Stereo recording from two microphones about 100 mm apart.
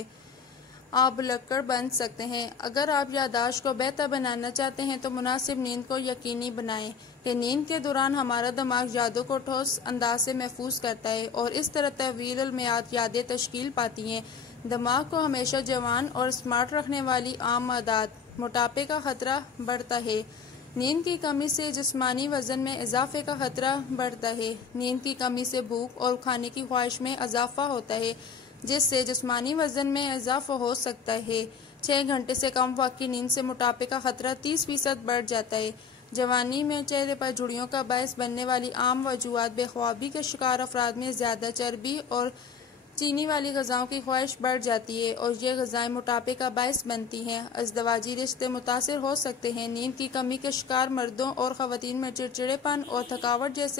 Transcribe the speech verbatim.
आप भुलक्कड़ बन सकते हैं। अगर आप याददाश्त को बेहतर बनाना चाहते हैं तो मुनासिब नींद को यकीनी बनाएं कि नींद के दौरान हमारा दिमाग यादों को ठोस अंदाज से महफूज करता है और इस तरह तवील मियाद यादें तश्कील पाती हैं। दिमाग को हमेशा जवान और स्मार्ट रखने वाली आम आदत मोटापे का खतरा बढ़ता है। नींद की कमी से जिस्मानी वजन में इजाफे का खतरा बढ़ता है। नींद की कमी से भूख और खाने की ख्वाहिश में इजाफा होता है, जिससे जिस्मानी वजन में इजाफा हो सकता है। छः घंटे से कम वक्त की नींद से मोटापे का खतरा तीस फीसद बढ़ जाता है। जवानी में चेहरे पर झुर्रियों का बायस बनने वाली आम वजूहात बेख्वाबी के शिकार अफराद में ज़्यादा चर्बी और चीनी वाली ग़िज़ाओं की ख्वाहिश बढ़ जाती है और ये ग़िज़ाएँ मोटापे का बायस बनती हैं। अज़दवाजी रिश्ते मुतासिर हो सकते हैं। नींद की कमी के शिकार मर्दों और ख़वातीन में चिड़चिड़ेपन और थकावट जैसे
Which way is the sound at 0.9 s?
40° left (ahead or behind).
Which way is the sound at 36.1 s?
45° left (ahead or behind).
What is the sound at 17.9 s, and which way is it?
A woman's voice, 50° left (ahead or behind).